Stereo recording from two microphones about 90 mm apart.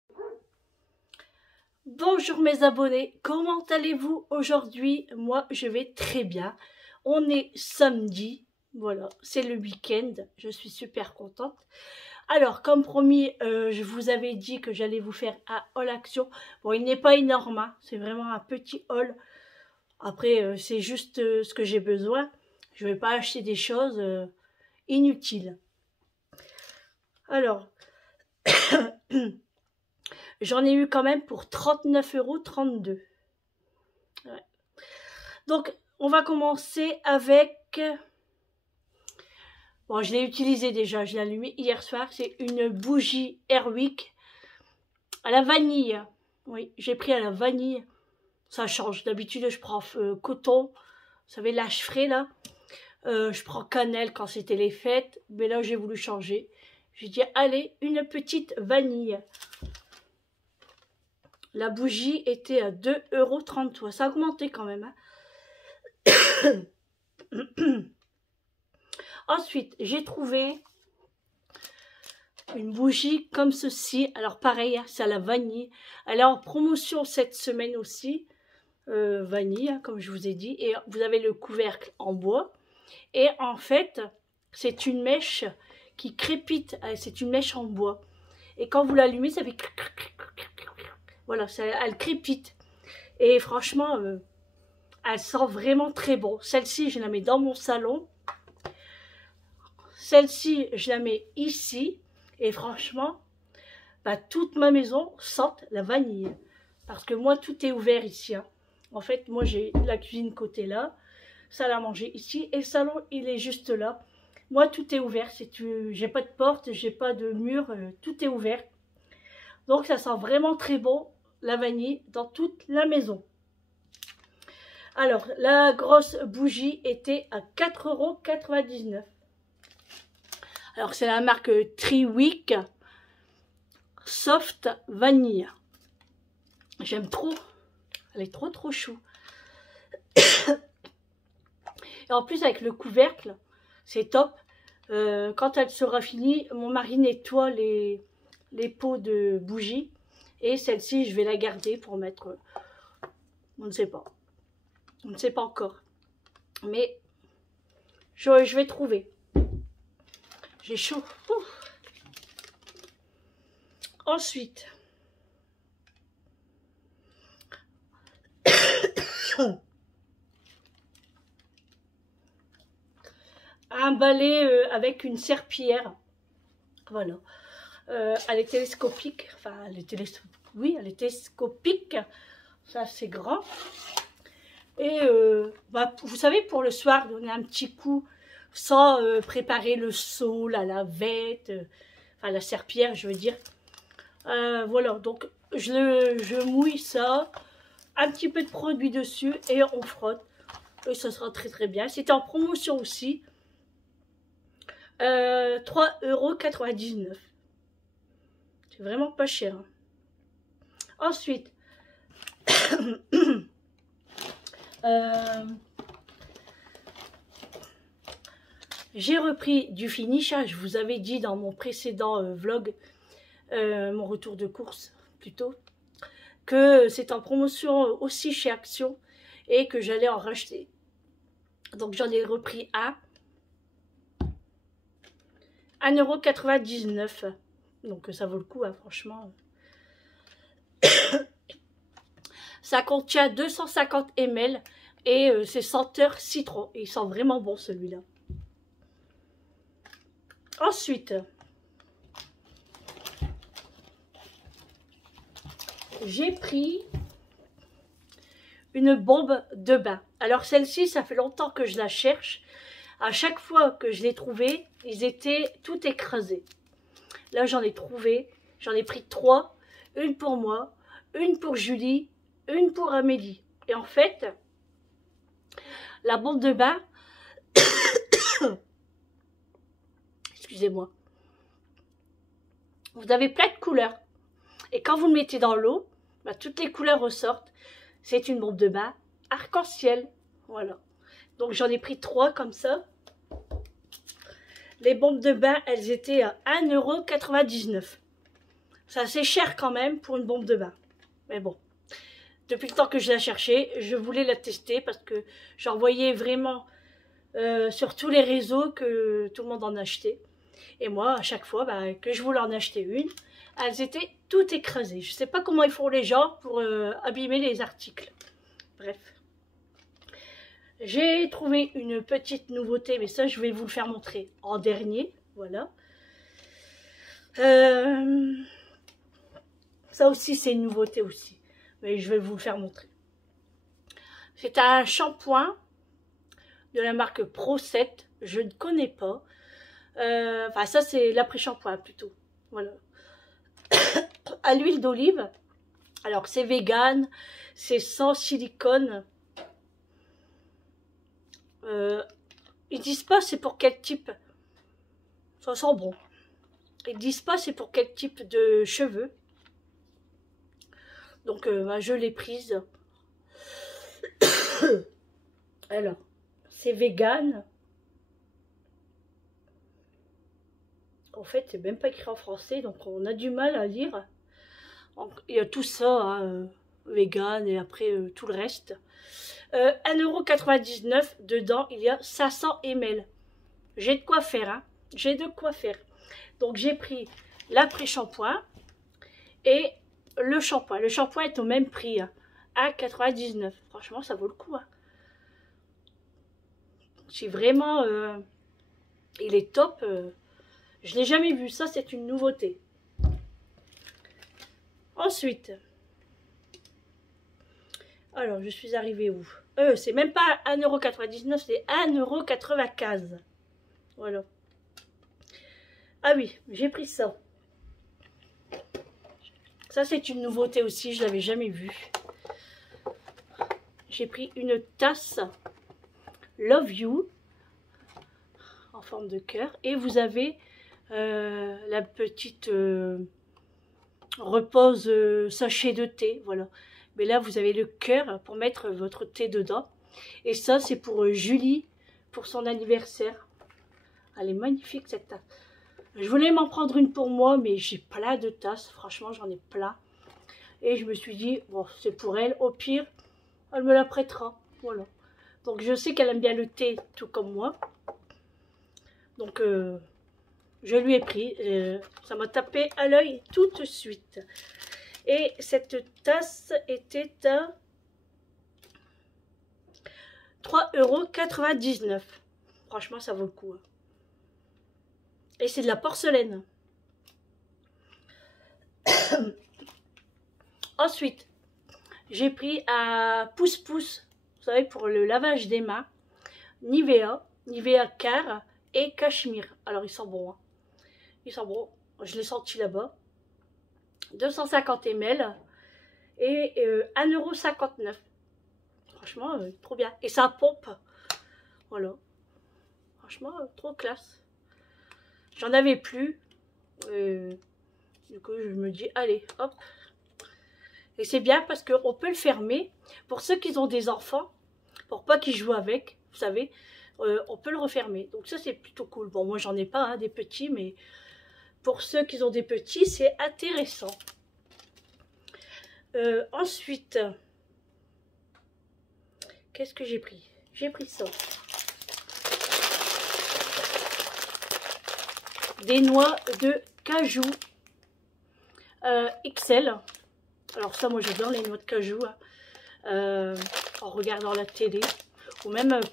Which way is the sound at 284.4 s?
5° left (ahead or behind).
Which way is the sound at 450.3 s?
15° left (ahead or behind).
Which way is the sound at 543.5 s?
5° right (ahead or behind).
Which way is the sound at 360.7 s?
Centre (ahead or behind).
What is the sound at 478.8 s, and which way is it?
Cough, 40° left (ahead or behind).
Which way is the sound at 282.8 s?
5° left (ahead or behind).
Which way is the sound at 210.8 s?
5° left (ahead or behind).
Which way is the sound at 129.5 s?
10° right (ahead or behind).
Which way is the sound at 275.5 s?
Centre (ahead or behind).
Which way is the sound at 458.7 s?
Centre (ahead or behind).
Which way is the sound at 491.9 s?
5° right (ahead or behind).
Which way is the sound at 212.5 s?
5° left (ahead or behind).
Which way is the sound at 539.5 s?
20° left (ahead or behind).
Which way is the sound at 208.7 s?
5° right (ahead or behind).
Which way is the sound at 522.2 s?
5° right (ahead or behind).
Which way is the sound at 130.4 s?
5° right (ahead or behind).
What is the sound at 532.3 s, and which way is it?
Crumpling, centre (ahead or behind).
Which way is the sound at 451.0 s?
15° left (ahead or behind).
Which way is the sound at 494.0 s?
10° right (ahead or behind).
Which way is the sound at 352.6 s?
Centre (ahead or behind).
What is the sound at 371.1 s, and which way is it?
Speech, 20° right (ahead or behind).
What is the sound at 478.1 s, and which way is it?
Gasp, 15° left (ahead or behind).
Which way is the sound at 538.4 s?
15° left (ahead or behind).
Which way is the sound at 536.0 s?
10° right (ahead or behind).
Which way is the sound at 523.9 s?
10° right (ahead or behind).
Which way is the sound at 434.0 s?
5° left (ahead or behind).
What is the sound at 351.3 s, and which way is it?
Typing, 5° right (ahead or behind).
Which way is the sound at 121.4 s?
Centre (ahead or behind).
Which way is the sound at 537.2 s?
10° right (ahead or behind).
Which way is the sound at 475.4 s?
Centre (ahead or behind).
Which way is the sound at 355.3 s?
5° right (ahead or behind).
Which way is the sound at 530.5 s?
20° left (ahead or behind).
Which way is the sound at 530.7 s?
30° left (ahead or behind).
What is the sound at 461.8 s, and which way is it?
Speech, 15° right (ahead or behind).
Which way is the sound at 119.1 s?
15° left (ahead or behind).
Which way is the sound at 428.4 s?
10° left (ahead or behind).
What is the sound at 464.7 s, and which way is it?
Speech, centre (ahead or behind).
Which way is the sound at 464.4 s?
10° right (ahead or behind).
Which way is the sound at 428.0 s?
Centre (ahead or behind).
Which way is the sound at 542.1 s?
5° left (ahead or behind).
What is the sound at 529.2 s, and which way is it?
Speech, centre (ahead or behind).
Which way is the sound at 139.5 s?
5° left (ahead or behind).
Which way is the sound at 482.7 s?
5° left (ahead or behind).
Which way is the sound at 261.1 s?
Centre (ahead or behind).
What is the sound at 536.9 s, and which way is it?
Speech, 10° left (ahead or behind).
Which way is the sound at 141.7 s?
10° left (ahead or behind).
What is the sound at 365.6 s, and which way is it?
A woman's voice, 20° right (ahead or behind).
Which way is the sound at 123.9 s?
5° right (ahead or behind).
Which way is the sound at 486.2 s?
10° right (ahead or behind).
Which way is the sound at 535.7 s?
Centre (ahead or behind).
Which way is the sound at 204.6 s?
5° right (ahead or behind).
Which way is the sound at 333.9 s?
Centre (ahead or behind).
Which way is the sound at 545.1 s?
Centre (ahead or behind).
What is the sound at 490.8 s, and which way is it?
Whispering, 5° right (ahead or behind).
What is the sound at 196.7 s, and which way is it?
Speech, centre (ahead or behind).